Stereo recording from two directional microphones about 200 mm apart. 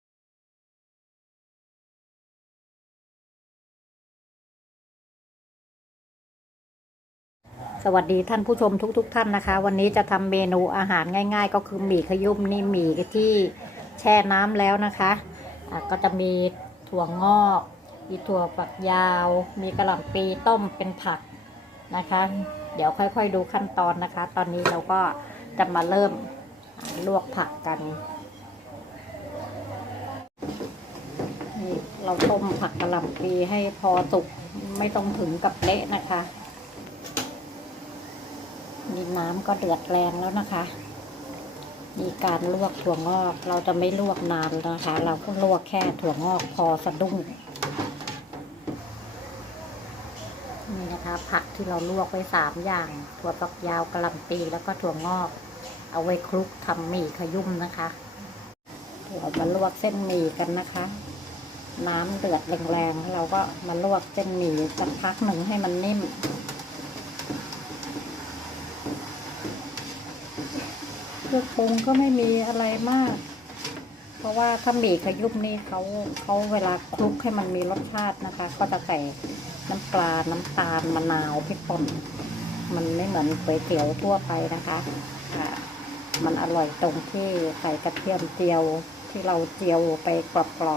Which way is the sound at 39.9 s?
25° left (ahead or behind).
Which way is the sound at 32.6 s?
25° left (ahead or behind).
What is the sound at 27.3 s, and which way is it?
Speech, 20° left (ahead or behind).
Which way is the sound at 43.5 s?
25° left (ahead or behind).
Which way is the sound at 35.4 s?
25° left (ahead or behind).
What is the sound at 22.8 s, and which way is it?
Speech, 20° left (ahead or behind).